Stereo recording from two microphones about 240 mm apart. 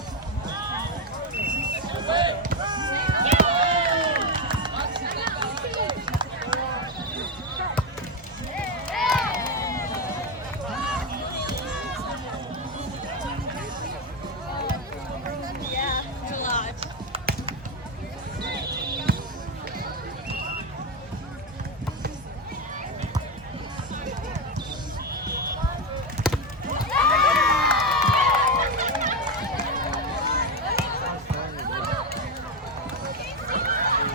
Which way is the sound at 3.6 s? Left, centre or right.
Centre.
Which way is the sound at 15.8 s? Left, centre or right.
Left.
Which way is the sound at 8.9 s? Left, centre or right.
Centre.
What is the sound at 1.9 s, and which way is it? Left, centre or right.
Basketball bounce, centre.